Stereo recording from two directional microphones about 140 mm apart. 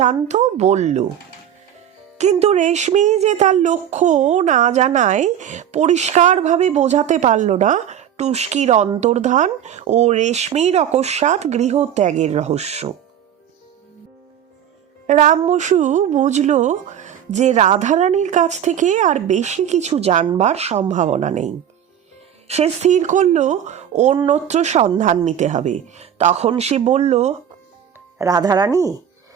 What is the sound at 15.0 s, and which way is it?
A woman's voice, 65° right (ahead or behind).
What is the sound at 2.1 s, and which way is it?
Speech, 50° right (ahead or behind).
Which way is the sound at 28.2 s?
25° right (ahead or behind).